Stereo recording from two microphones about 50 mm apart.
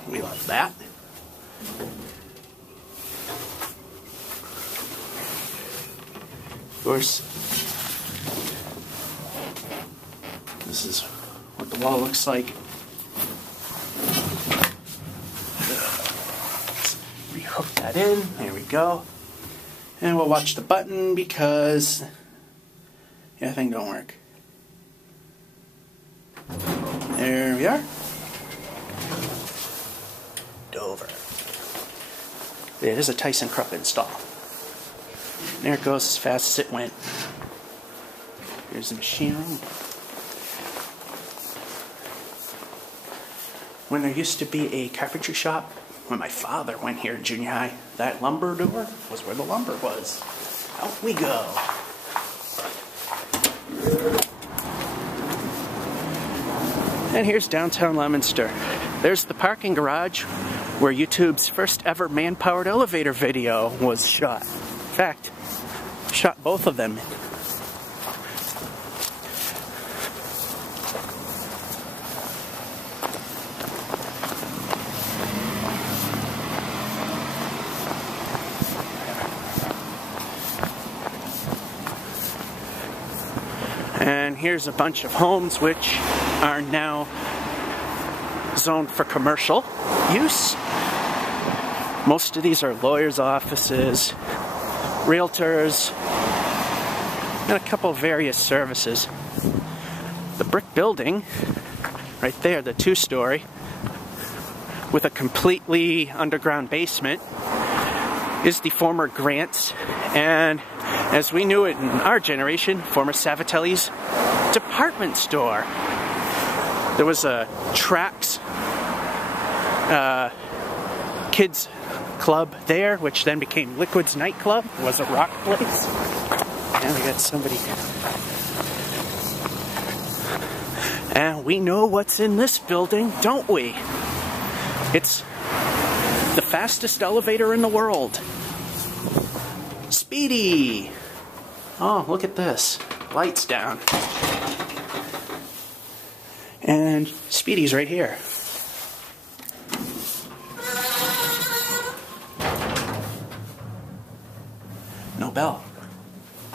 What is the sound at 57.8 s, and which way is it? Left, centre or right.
Speech, centre.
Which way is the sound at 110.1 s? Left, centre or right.
Centre.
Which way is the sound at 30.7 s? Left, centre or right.
Centre.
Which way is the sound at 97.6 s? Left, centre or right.
Centre.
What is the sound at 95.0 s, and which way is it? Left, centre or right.
Speech, left.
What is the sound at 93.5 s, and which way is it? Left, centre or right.
Speech, left.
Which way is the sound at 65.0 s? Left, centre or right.
Left.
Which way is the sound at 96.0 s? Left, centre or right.
Right.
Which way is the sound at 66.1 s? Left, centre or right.
Centre.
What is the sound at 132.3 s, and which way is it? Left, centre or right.
Speech, left.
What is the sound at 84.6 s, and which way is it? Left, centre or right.
Speech, left.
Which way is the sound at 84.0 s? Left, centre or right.
Centre.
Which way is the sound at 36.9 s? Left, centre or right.
Centre.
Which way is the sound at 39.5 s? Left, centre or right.
Centre.